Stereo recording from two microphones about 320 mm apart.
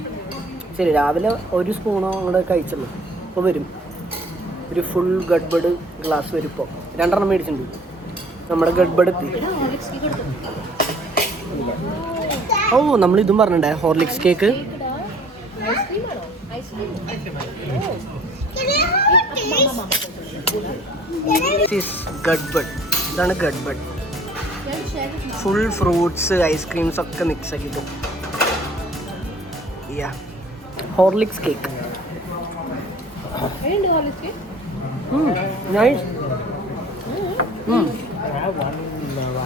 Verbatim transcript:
ശരി, രാവിലെ ഒരു സ്പൂണോ അങ്ങോട്ട് കഴിച്ചുള്ളൂ. ഇപ്പോൾ വരും ഒരു ഫുൾ ഗഡ്ബഡ് ഗ്ലാസ് വരും. ഇപ്പോൾ രണ്ടെണ്ണം മേടിച്ചിട്ടുണ്ട്. നമ്മുടെ ഗഡ്ബഡ് എത്തി. ഓ, നമ്മൾ ഇതും പറഞ്ഞിട്ടുണ്ടേ, ഹോർലിക്സ് കേക്ക്. ഗഡ്ബഡ്, ഇതാണ് ഗഡ്ബഡ്. ഫുൾ ഫ്രൂട്ട്സ്, ഐസ്ക്രീംസ് ഒക്കെ മിക്സ് ആക്കിയിട്ടു. യാ, ഹോർലിക്സ് കേക്ക്. നൈസ്.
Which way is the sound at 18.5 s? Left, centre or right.
Left.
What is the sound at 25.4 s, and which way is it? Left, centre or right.
Speech, centre.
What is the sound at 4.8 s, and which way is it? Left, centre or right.
Speech, centre.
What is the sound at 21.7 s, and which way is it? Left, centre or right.
Speech, centre.